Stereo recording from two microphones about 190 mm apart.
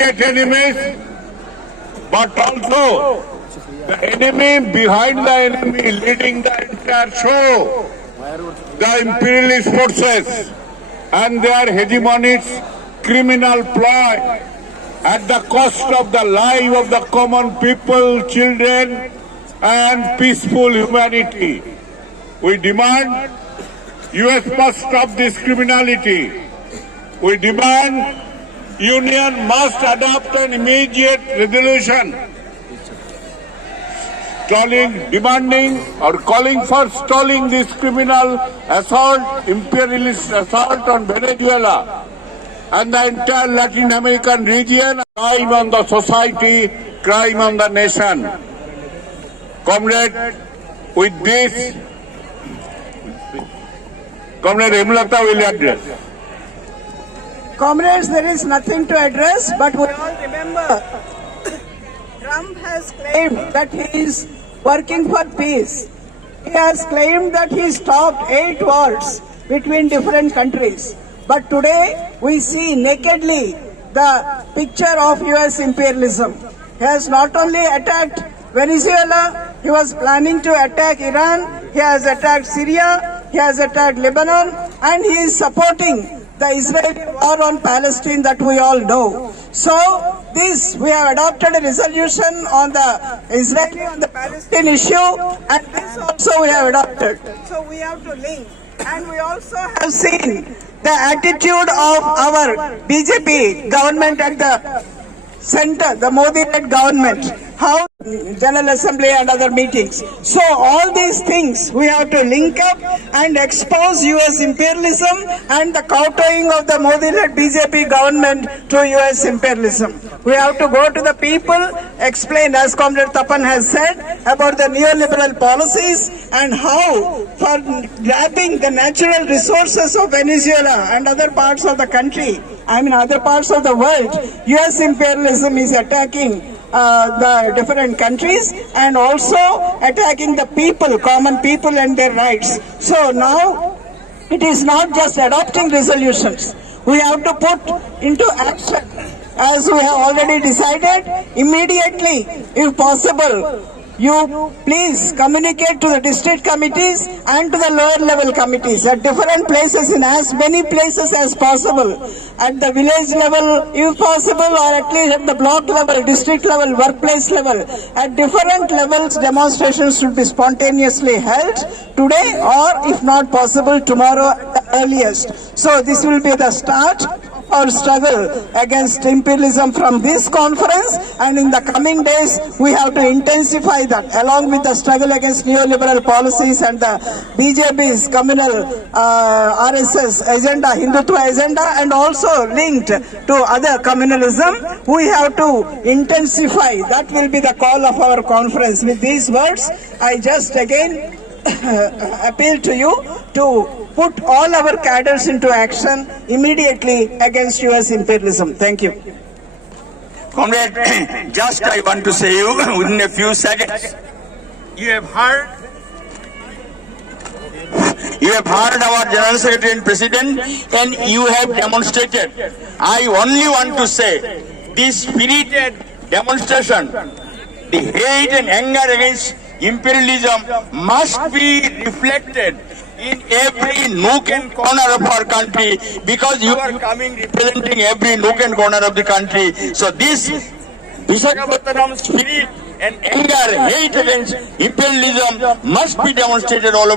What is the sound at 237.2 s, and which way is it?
A man's voice, 30° right (ahead or behind).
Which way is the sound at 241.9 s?
30° right (ahead or behind).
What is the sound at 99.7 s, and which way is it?
A man's voice, 20° right (ahead or behind).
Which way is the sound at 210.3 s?
20° right (ahead or behind).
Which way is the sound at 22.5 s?
45° right (ahead or behind).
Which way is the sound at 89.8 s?
30° right (ahead or behind).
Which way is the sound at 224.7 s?
20° right (ahead or behind).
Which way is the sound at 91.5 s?
30° right (ahead or behind).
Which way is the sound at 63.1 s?
25° right (ahead or behind).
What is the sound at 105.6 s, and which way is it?
A man's voice, 25° right (ahead or behind).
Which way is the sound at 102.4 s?
5° right (ahead or behind).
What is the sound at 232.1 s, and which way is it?
A man's voice, centre (ahead or behind).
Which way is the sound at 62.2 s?
10° left (ahead or behind).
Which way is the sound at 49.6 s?
25° right (ahead or behind).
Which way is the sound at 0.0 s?
55° right (ahead or behind).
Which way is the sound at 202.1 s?
45° right (ahead or behind).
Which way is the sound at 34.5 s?
40° right (ahead or behind).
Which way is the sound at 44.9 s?
30° right (ahead or behind).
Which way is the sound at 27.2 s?
45° right (ahead or behind).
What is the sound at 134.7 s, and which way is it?
A man's voice, 30° right (ahead or behind).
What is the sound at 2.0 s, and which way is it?
A man's voice, 40° right (ahead or behind).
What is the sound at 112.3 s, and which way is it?
A man's voice, 40° right (ahead or behind).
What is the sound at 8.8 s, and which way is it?
A man's voice, 55° right (ahead or behind).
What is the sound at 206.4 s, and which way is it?
A man's voice, 40° right (ahead or behind).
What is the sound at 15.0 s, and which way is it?
A man's voice, 35° right (ahead or behind).